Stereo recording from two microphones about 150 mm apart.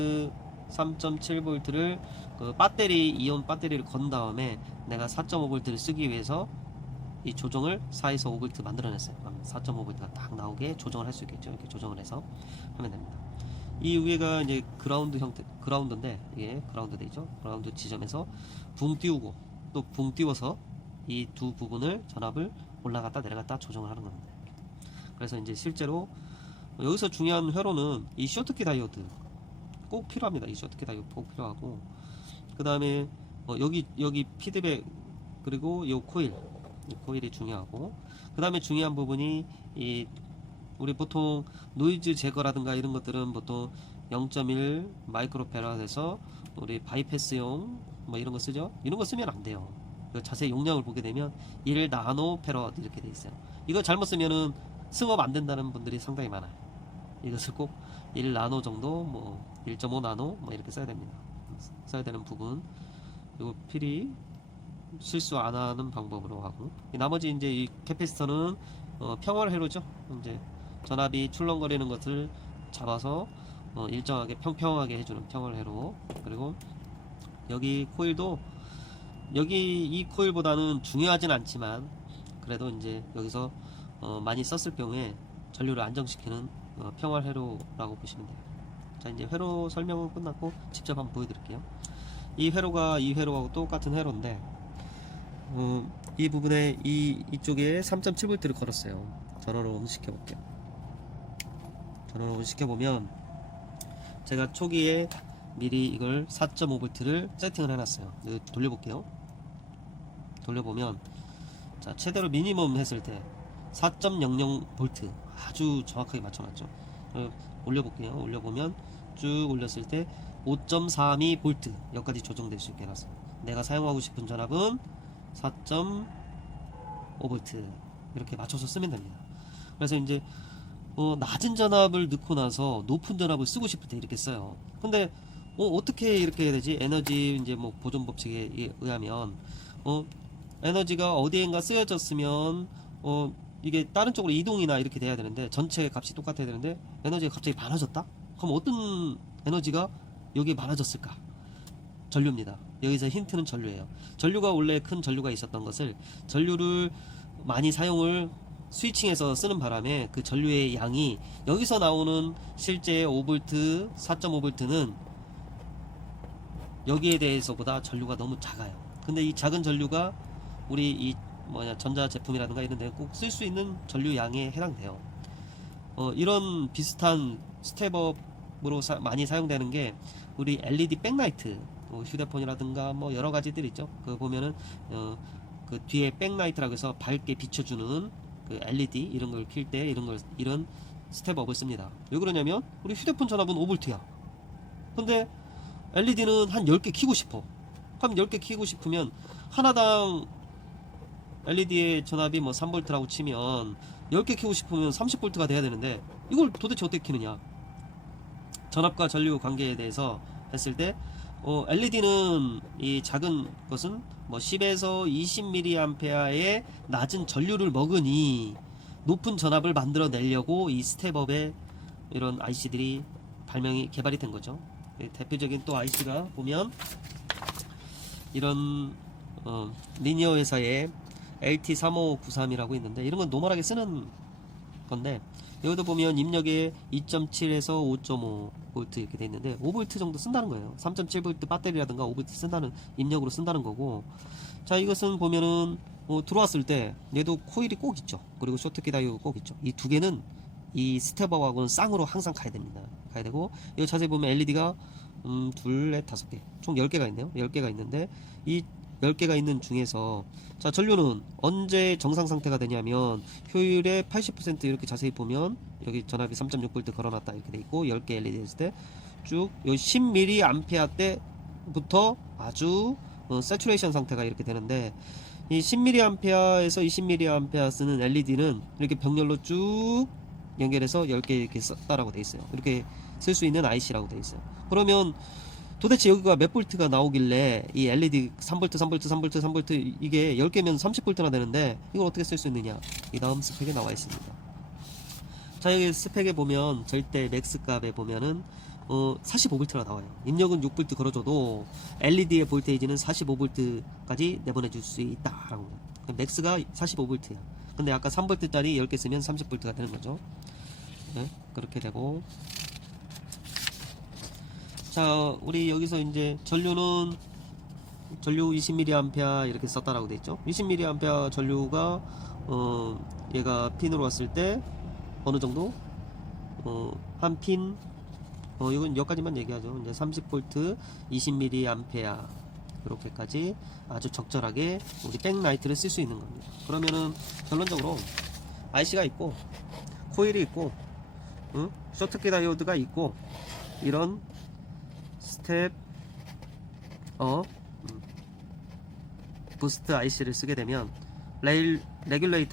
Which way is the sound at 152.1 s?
40° right (ahead or behind).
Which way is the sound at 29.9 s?
40° right (ahead or behind).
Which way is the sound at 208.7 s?
40° right (ahead or behind).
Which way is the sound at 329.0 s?
35° right (ahead or behind).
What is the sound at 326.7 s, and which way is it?
Speech, 35° right (ahead or behind).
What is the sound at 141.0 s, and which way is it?
Speech, 40° right (ahead or behind).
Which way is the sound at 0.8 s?
40° right (ahead or behind).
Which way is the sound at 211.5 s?
40° right (ahead or behind).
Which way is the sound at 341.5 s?
15° right (ahead or behind).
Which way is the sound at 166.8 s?
40° right (ahead or behind).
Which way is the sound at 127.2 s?
45° right (ahead or behind).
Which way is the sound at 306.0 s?
40° right (ahead or behind).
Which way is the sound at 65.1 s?
40° right (ahead or behind).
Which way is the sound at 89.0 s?
35° right (ahead or behind).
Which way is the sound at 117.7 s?
45° right (ahead or behind).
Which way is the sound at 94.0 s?
40° right (ahead or behind).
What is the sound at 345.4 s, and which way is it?
Speech, 15° right (ahead or behind).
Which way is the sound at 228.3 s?
40° right (ahead or behind).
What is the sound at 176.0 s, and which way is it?
Speech, 45° right (ahead or behind).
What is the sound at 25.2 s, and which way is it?
Speech, 35° right (ahead or behind).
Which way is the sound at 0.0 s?
35° right (ahead or behind).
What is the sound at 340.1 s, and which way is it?
Speech, 15° right (ahead or behind).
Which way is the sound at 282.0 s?
45° right (ahead or behind).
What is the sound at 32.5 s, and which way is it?
Speech, 40° right (ahead or behind).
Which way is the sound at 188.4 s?
45° right (ahead or behind).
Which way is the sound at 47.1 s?
40° right (ahead or behind).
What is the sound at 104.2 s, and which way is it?
Speech, 40° right (ahead or behind).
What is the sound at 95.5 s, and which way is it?
Speech, 60° right (ahead or behind).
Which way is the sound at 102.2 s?
90° right.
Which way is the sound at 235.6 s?
40° right (ahead or behind).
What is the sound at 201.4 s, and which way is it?
A man's voice, 40° right (ahead or behind).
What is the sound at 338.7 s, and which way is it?
Speech, 35° right (ahead or behind).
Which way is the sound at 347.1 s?
20° right (ahead or behind).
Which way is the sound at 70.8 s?
40° right (ahead or behind).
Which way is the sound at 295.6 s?
45° right (ahead or behind).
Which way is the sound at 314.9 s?
45° right (ahead or behind).